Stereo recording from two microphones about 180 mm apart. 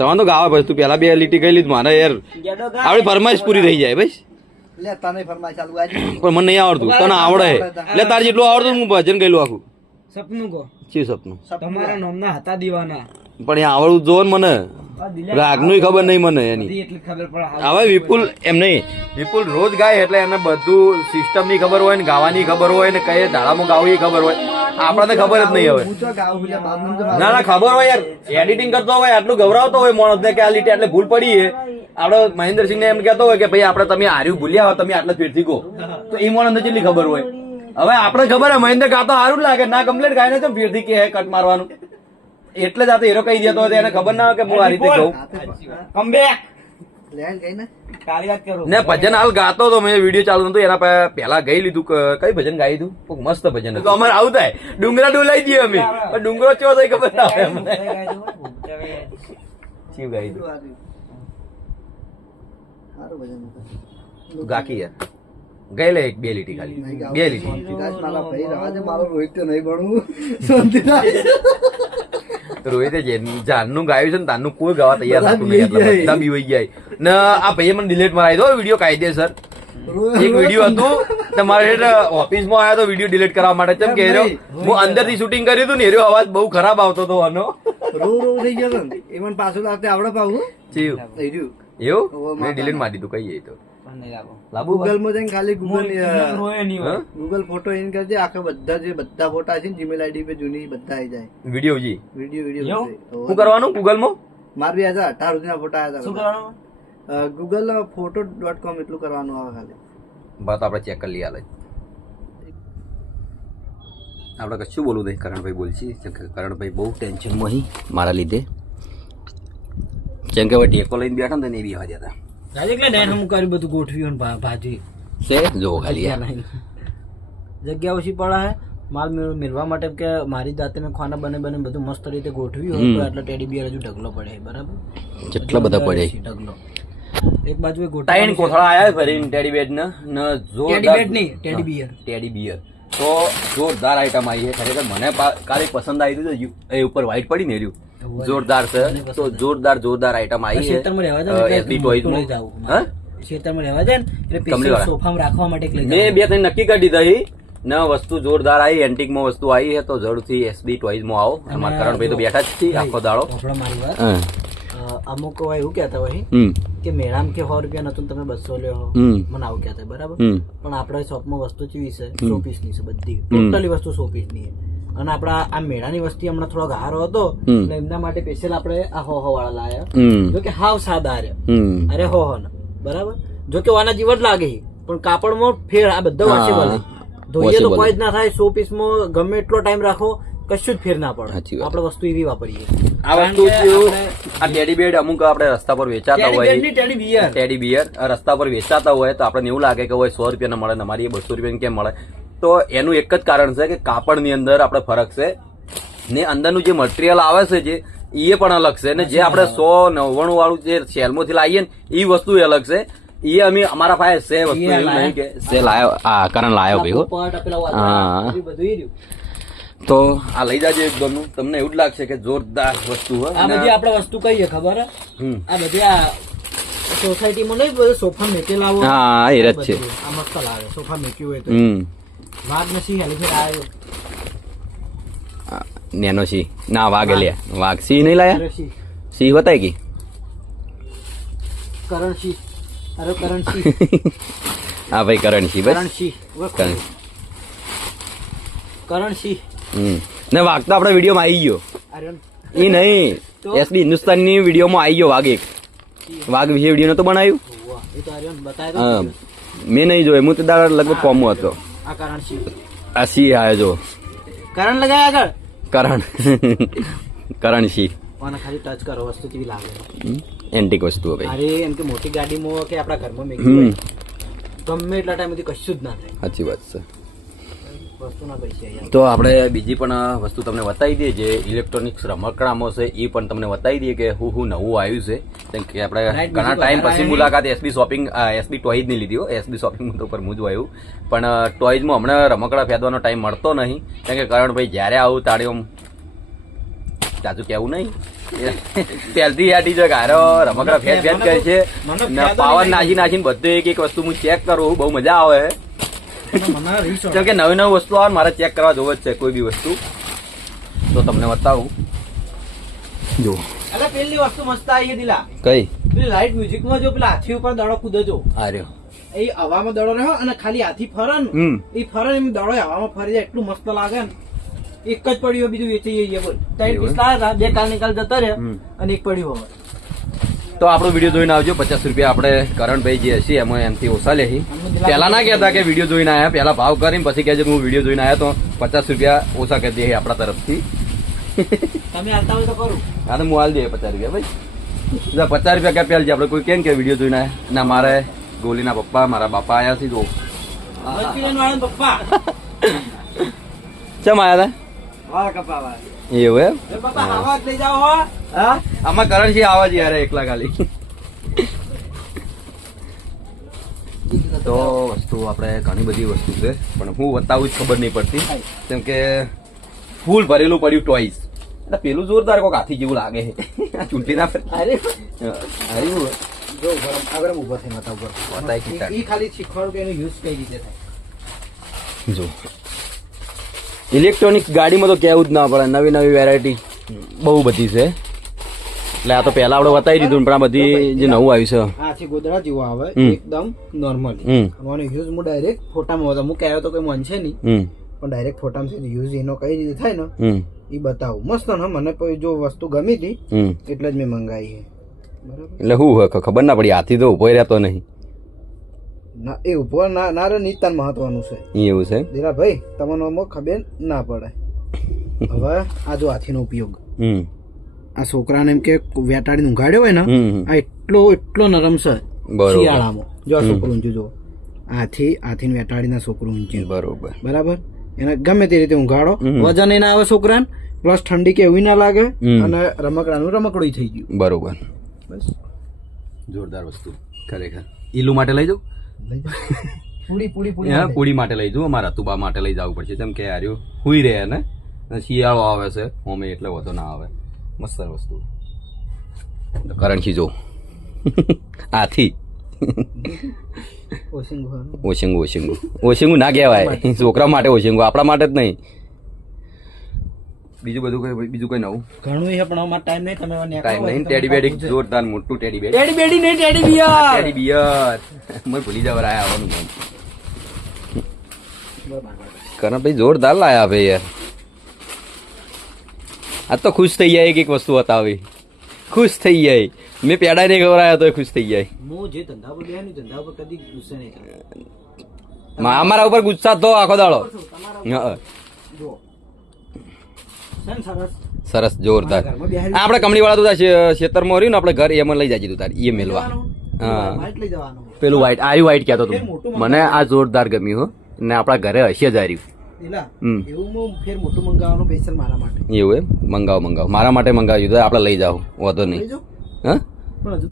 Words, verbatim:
તમારે તો ગાવા પછી તું પેલા બે લીટી કહી લીધું મારે યાર આપડી ફરમાઈશ પૂરી થઈ જાય ભાઈ. પણ મને નહીં આવડતું, તને આવડે એટલે તારે જેટલું આવડતું હું ભજન ગયેલું આખું. સપનું કહો શું સપનું? તમારા નામના હતા દીવાના. પણ એ આવડવું જો ને મને રાગનું ખબર નહીં મને એની. હવે વિપુલ એમ નહીં, વિપુલ રોજ ગાય એટલે એને બધું સિસ્ટમ ની ખબર હોય ને ગાવાની ખબર હોય ને કઈ ધારામાં ગાવું એ ખબર હોય. આપડે ખબર જ નહીં હવે. ના ના ખબર હોય યાર, એડિટિંગ કરતો હોય આટલું ગવરાવતો હોય માણસ ને કે આ લીટી એટલે ભૂલ પડી છે. આપડે મહેન્દ્રસિંહ ને એમ કેતો હોય કે ભાઈ આપડે તમે હાર્યું ભૂલ્યા હોય તમે આટલા ફેરથી કહો, તો એ માણસ ને કેટલી ખબર હોય. હવે આપડે ખબર હોય મહેન્દ્ર ગાતો સારું લાગે ના કમ્પ્લેટ ગાય ને તો ફેરથી કે કટ મારવાનું એટલે જ આ તો હીરો કહી દેતો હોય એને ખબર ના હોય કે હું આ રીતે કહું. ને ભજન હાલ ગાતો તો મેં વિડીયો ચાલુ નતો એના પેલા ગઈ લીધું. કઈ ભજન ગાઈ દઉં? મસ્ત ભજન હતું. અમારે આવું થાય ડુંગરા ડોલાઈ દઈએ અમે, ડુંગરો ચો થાય ખબર ના હોય અમને. શિવ ગાઈ દઉં ગાકી યાર ગઈ લે એક બે લીટી ખાલી બે લીટી. રોહિતે જાનનું ગાયું છે ને તારનું કોઈ ગાવા તૈયાર થતું નહીં, બધા બી વહી જાય ને. આ ભાઈએ મને ડિલીટ મારી દો વિડીયો કાયદેસર. એક વિડીયો હતું તમારે ઓફિસમાં આવ્યા તો વિડીયો ડિલીટ કરવા માટે કેમ કે હું અંદર થી શૂટિંગ કર્યું હતું ને એનો અવાજ બહુ ખરાબ આવતો હતો આનો. થઈ ગયો એમાં પાછું લાગતે આવડે પાવું એવું મેં ડિલીટ મારી દીધું. કઈ જાય તો ગૂગલ માં જઈને ખાલી ગૂગલ ગૂગલ ફોટો ઇન કરજે, આખા બધા જે બધા ફોટા છે ને જીમેલ આઈડી પે જૂની બધા આવી જાય. વિડીયો જી વિડીયો વિડીયો શું કરવાનું ગૂગલ માં? માર બી હતા અઢાર સુધી ના ફોટા આવ્યા હતા. શું કરવાનું? ગૂગલ ફોટો ડોટ કોમ એટલું કરવાનું આવે ખાલી. વાત આપડે ચેક કરી લઈએ. હાલ આપડે કશું બોલવું નહીં. કરણભાઈ બોલશી. કરણભાઈ બહુ ટેન્શનમાં હી મારા લીધે. જેમ કે હવે ટેકો લઈને બેઠા ને એ બી હવા જતા બધું ગોઠવ્યું ભાજી જો ખાલી જગ્યા ઓછી પડા હે માલ મેળવા માટે કે મારી જાતે મેં ખાના બને બને બધું મસ્ત રીતે ગોઠવ્યું એટલે ટેડી બિયર હજુ ઢગલો પડે બરાબર. કેટલા બધા પડે ઢગલો એક બાજુ ટાઈન કોથળા આયા ફરીને ટેડી બેડ ને જોરદાર ટેડી બિયર ટેડી બિયર તો જોરદાર આઈટમ આવી છે ખરેખર. મને કાલે પસંદ આવી હતું એ ઉપર વ્હાઈટ પડી ને રહ્યું જોરદાર છે. તો જોરદાર જોરદાર આઈટમ આવી છે. મેં બે ત્રણ નક્કી કરી દીધા ને વસ્તુ જોરદાર આવી. એન્ટિકમાં વસ્તુ આવી છે તો જરૂરથી એસબી ટોઈઝ માં આવો. અમારા કરણભાઈ તો બેઠા જ છે આખો દાડો. અમુક એવું કેતા હોય કે મેળામ કે સો રૂપિયા નતું તમે બસો લ્યો મને આવું કેતા બરાબર. પણ આપડા શોપમાં વસ્તુ કેવી છે સો પીસ ની છે બધી ટોટલી વસ્તુ સો પીસ ની અને આપડા આ મેળાની વસ્તી હમણાં થોડો ગારો હતો એટલે એમના માટે સ્પેશિયલ આપડે આ હો હો વાળા લાયા જો કે હાવ સાદા રહ્યા અરે હો હો બરાબર. જો કે આના જીવન લાગે પણ કાપડમાં ફેર આ બધા વાંચે ધોઈએ તો કોઈ જ ના થાય. સો પીસ માં ગમે એટલો ટાઈમ રાખો કશું જ ફેર ના પડે. આપડે વસ્તુ એવી વાપરીએ. આ વસ્તુ આ ટેડી બેડ અમુક આપડે રસ્તા પર વેચાતા હોય ટેડી બિયર રસ્તા પર વેચાતા હોય તો આપડે એવું લાગે કે હોય સો રૂપિયા ના મળે અમારી બસો રૂપિયા કેમ મળે. તો એનું એક જ કારણ છે કે કાપડ ની અંદર આપડે ફરક છે ને અંદરનું જે મટીરિયલ આવે છે જે એ પણ અલગ છે ને જે આપડે સો નવ્વાણું વાળું જે સેલમાંથી લાવીએ ને એ વસ્તુ અલગ છે. એ અમે અમારા પાસે છે વસ્તુ એવું નહીં કે છે લાયો આ કારણ લાયો ભેગો હા તો આ લઈ જાજો એકદમ નું. તમને એવું જ લાગશે કે જોરદાર વસ્તુ હોય. આ બધી આપડે વસ્તુ કહીએ ખબર આ બધી આ સોસાયટી માં નહીં બધું સોફા મેકે લાવો હા એ જ છે. આ મસ્ત લાવે સોફા મેક્યું હોય તો વાઘ નથી આવ્યો નેનો સી ના વાઘ લે વાઘ સી નહીં લાયા સી બતાય કી કરણ સી અરે કરણ સી હા ભાઈ કરણ સી બસ કરણ સી કરણ સી હમ ને વાઘ તો આપડા વિડીયો માં આવી ગયો એ નહીં એસબી હિન્દુસ્તાન ની વિડીયો માં આવી ગયો વાઘ એક વાઘ વિશે વિડીયો નતો બનાવ્યું હા મેં નહીં જોયું હું તો દાડા લગભગ કોમો હતો આ કારણ આ સી આવ્યો જો કરણ લગાય આગળ કરણ કરણ સી કોને ખાલી ટચ કરો વસ્તુ કેવી લાગે એન્ટિક વસ્તુ ભાઈ અરે એમ કે મોટી ગાડીમાં કે આપણા ઘરમાં મેગી હોય ગમે એટલા ટાઈમ સુધી કશું જ ના થાય સાચી વાત છે વસ્તુના પૈસા તો આપણે બીજી પણ વસ્તુ તમને બતાવી દઈએ જે ઇલેક્ટ્રોનિક્સ રમકડામાં છે એ પણ તમને બતાવી દઈએ કે હું હું નવું આવ્યું છે કેમ કે આપણે ઘણા ટાઈમ પછી મુલાકાત એસબી શોપિંગ એસબી ટોયઝ ની લીધી હો એસબી શોપિંગ તો પર હું જ આવ્યું પણ ટોયઝમાં હમણાં રમકડા ફેદવાનો ટાઈમ મળતો નહીં કેમ કે કારણ ભાઈ જ્યારે આવું તાળીઓ તાજુ કેવું નહીં પહેલથી આટી જો ગારો રમકડા ફેદ ફેદ કરે છે પાવર નાખી નાખીને બધું એક એક વસ્તુ હું ચેક કરું બહુ મજા આવે કેમ કે નવી નવી વસ્તુ આવે મારે ચેક કરવા જોવે જ છે કોઈ બી વસ્તુ તો તમને બતાવું જો પેલી વસ્તુ મસ્ત આવી દિલા કઈ પેલી લાઈટ મ્યુઝિક માં જો પેલા હાથી ઉપર દડો કૂદજો આર્યો એ હવામાં દડો રહ્યો અને ખાલી હાથી ફરે ને એ ફરે એમ દડો હવામાં ફરી જાય એટલું મસ્ત લાગે ને એક જ પડ્યું બીજું વેચી બોલ ત્રણ પીસ લાવ્યા બે કાલ નિકાલ જતા રહ્યા અને એક પડ્યું હવે તો આપણો વિડીયો જોઈને આવજો પચાસ રૂપિયા આપણે કરણભાઈ જે હશે એમાં એમથી ઓછા લે પેલા ના કહેતા કે વિડીયો જોઈને આવ્યા પેલા ભાવ કરીને પછી કહેજો હું વિડીયો જોઈને આવ્યા તો પચાસ રૂપિયા ઓછા કરી દઈએ આપણા તરફથી તમે આવતા હોય તો કરું હા તો હું હાલ દઈએ પચાસ રૂપિયા ભાઈ પચાસ રૂપિયા ક્યાં પહેલ છે આપણે કોઈ કેમ કે વિડીયો જોઈને આવ્યા ના મારે ગોલીના પપ્પા મારા બાપા આવ્યા છે જો પપ્પા ચમ આવ્યા હતા એવું એમ આમાં કરણ છે આવા જ યાર એકલા ખાલી તો વસ્તુ આપણે ઘણી બધી વસ્તુ છે પણ હું બતાવું જ ખબર નહીં પડતી કેમ કે ફૂલ ભરેલું પડ્યું ટોયસ એટલે પેલું જોરદાર કોઈક હાથી જેવું લાગે છે ચૂંટી ના અરે અરે જો ગરમ ઉભો થઈ માતા ઉપર એ ખાલી શીખવાડું કે એનો યુઝ કઈ રીતે થાય જો ઇલેક્ટ્રોનિક ગાડીમાં તો કેવું જ ના પડે નવી નવી વેરાયટી બહુ બધી છે એટલે આ તો પેલા આપણે બતાવી દીધું પણ આ બધી જે નવું આવ્યું છે આ છે ગોદડા જેવું આવે એકદમ નોર્મલ મને યુઝ હું ડાયરેક્ટ ફોટામાં હતો હું કહેતો કોઈ મન છે નહીં પણ ડાયરેક્ટ ફોટામાં યુઝ એનો કઈ રીતે થાય ને એ બતાવું મસ્ત ને મને જો વસ્તુ ગમી હતી એટલે જ મેં મંગાવી એટલે શું ખબર ના પડી હાથી તો ઉભો રહેતો નહીં ના એ ઉભો ના ના રે નિતાન મહત્વનું છે એવું છે દીરા ભાઈ તમને ખબર ના પડે હવે આ જો હાથીનો ઉપયોગ આ છોકરાને એમ કે વેટાડીને ઊંઘાડ્યો હોય ને આ એટલો એટલો નરમ છે શિયાળામાં જો આ છોકરું ઊંચું જો હાથી હાથીને વેટાડીને છોકરું ઊંચું બરોબર બરાબર એને ગમે તે રીતે ઊંઘાડો વજન ના આવે છોકરાને પ્લસ ઠંડી કે એવી ના લાગે અને રમકડાનું રમકડું થઈ ગયું બરોબર બસ જોરદાર વસ્તુ ખરેખર ઈલું માટે લઈ જાઉં પૂડી પૂડી પૂડી પૂડી માટે લઈ જાઉં અમારા તુબા માટે લઈ જવું પડશે જેમ કે આર્યું હુઈ રહે ને શિયાળો આવે છે હોમે એટલે વધુ ના આવે મસ્ત વસ્તુ કરણખી જો આથી ઓશિંગુ ઓશિંગુ ઓશિંગુ ના કહેવાય છોકરા માટે ઓશિંગુ આપણા માટે જ નહીં બીજું બધું કઈ બીજું કઈ નવું ઘણું છે પણ અમાર ટાઈમ નહીં તમે ટાઈમ નહીં ટેડી બેડી જોરદાર મોટું ટેડી બેડી ટેડી બેડી નહીં ટેડી બિયર ટેડી બિયર મને ભૂલી જવા આયા આવવાનું કરણ ભાઈ જોરદાર લાયા ભાઈ યાર આ તો ખુશ થઈ જાય એક એક વસ્તુ બતાવી ખુશ થઈ જાય મેં પેડા નહીં ખવડાયા તો ખુશ થઈ જાય હું જે ધંધા પર ગયા ને ધંધા પર કદી ગુસ્સે નહીં થાય અમારા ઉપર ગુસ્સા તો આખો દાડો જો સરસ જોરદાર આપડે કમળી વાળા તો ખેતર માં રહ્યું ને આપડે ઘર એમાં લઈ જાય તાર એ મેલવા હા પેલું વ્હાઈટ આયુ વ્હાઈટ કહેતો તું મને આ જોરદાર ગમ્યું હો ને આપડા ઘરે હશે જ આવ્યું એવું એમ મંગાવો મંગાવો મારા માટે મંગાવ્યું આપડે લઈ જાઓ વાંધો નહીં હા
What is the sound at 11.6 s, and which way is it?
Speech, 60° right (ahead or behind).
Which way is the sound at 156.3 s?
15° left (ahead or behind).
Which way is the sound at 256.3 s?
15° right (ahead or behind).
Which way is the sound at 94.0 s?
30° left (ahead or behind).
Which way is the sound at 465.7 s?
10° right (ahead or behind).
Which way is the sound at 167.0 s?
20° left (ahead or behind).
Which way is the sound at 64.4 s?
Centre (ahead or behind).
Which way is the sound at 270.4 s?
10° right (ahead or behind).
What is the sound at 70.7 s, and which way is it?
Speech, 70° left (ahead or behind).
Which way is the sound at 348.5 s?
5° left (ahead or behind).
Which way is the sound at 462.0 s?
55° right (ahead or behind).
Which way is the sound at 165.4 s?
20° left (ahead or behind).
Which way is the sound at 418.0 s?
75° left (ahead or behind).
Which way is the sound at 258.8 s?
25° right (ahead or behind).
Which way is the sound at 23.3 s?
5° left (ahead or behind).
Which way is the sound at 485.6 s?
10° right (ahead or behind).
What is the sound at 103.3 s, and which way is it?
Speech, 10° left (ahead or behind).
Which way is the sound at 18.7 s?
10° left (ahead or behind).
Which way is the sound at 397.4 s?
5° right (ahead or behind).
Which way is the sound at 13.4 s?
15° right (ahead or behind).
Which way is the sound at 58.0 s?
10° left (ahead or behind).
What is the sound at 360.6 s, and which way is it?
Speech, 30° left (ahead or behind).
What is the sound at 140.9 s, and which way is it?
Speech, 60° left (ahead or behind).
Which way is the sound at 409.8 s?
15° left (ahead or behind).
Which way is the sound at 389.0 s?
10° right (ahead or behind).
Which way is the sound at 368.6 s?
10° left (ahead or behind).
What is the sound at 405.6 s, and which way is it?
Speech, 10° right (ahead or behind).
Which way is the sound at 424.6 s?
70° left (ahead or behind).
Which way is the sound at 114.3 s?
5° left (ahead or behind).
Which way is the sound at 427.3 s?
65° left (ahead or behind).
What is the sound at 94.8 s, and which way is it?
A man's voice, 55° left (ahead or behind).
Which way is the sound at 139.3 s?
10° left (ahead or behind).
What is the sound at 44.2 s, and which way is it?
A man's voice, 30° left (ahead or behind).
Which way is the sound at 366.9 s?
5° left (ahead or behind).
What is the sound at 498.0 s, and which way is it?
Speech, 20° right (ahead or behind).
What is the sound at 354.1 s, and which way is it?
Speech, centre (ahead or behind).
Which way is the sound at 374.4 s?
15° left (ahead or behind).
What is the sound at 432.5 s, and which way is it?
Speech, 20° left (ahead or behind).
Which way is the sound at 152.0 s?
60° left (ahead or behind).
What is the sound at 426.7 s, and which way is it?
Speech, 5° right (ahead or behind).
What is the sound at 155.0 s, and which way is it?
A man's voice, 70° left (ahead or behind).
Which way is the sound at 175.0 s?
15° left (ahead or behind).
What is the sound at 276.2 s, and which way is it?
A man's voice, 20° right (ahead or behind).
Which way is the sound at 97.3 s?
55° left (ahead or behind).